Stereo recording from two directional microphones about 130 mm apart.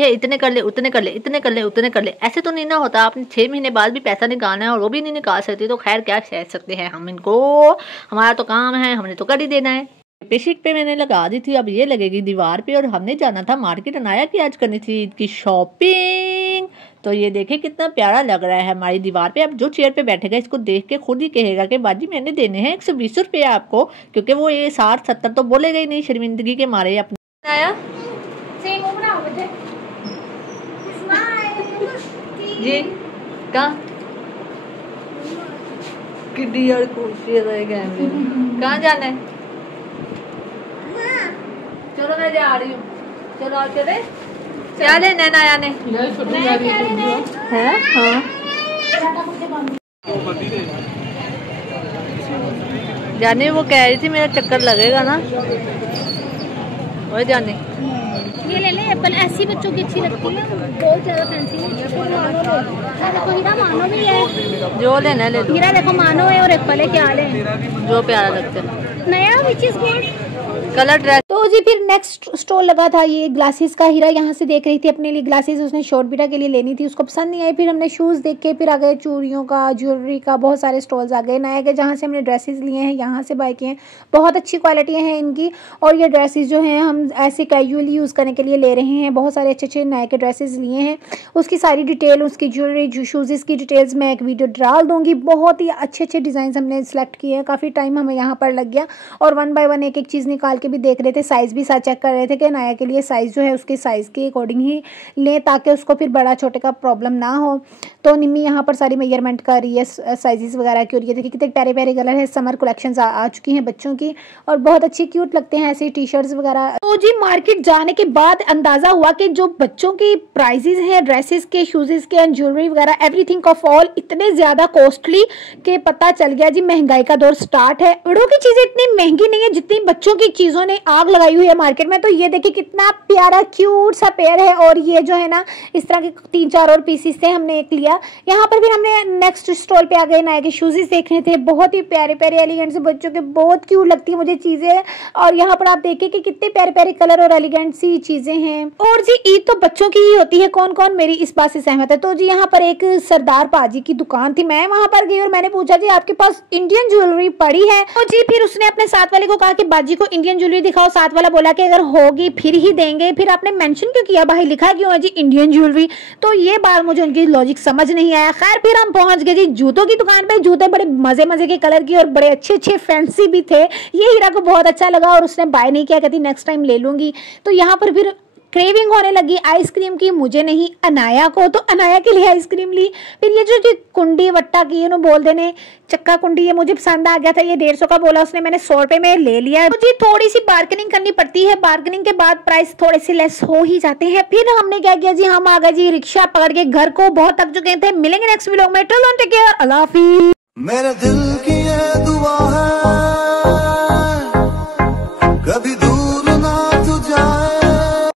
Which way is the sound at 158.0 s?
75° right (ahead or behind).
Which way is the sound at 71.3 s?
45° right (ahead or behind).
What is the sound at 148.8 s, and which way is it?
A woman's voice, 50° right (ahead or behind).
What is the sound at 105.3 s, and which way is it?
A woman's voice, 35° right (ahead or behind).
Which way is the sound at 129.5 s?
50° right (ahead or behind).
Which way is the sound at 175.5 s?
50° right (ahead or behind).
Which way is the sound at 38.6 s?
Centre (ahead or behind).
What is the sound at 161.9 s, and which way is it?
A woman's voice, 50° right (ahead or behind).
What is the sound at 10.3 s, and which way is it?
A woman's voice, 65° right (ahead or behind).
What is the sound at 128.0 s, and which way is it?
Speech, 75° right (ahead or behind).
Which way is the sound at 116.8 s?
55° right (ahead or behind).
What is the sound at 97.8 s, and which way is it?
A woman's voice, 30° right (ahead or behind).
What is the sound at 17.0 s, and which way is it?
A woman's voice, 50° right (ahead or behind).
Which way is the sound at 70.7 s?
Centre (ahead or behind).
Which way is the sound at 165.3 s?
75° right (ahead or behind).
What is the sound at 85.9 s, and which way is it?
Speech, 45° right (ahead or behind).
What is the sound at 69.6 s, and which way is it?
Speech, 90° left.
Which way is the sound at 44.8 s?
5° right (ahead or behind).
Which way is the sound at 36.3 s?
15° left (ahead or behind).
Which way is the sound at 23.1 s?
60° right (ahead or behind).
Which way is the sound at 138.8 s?
35° right (ahead or behind).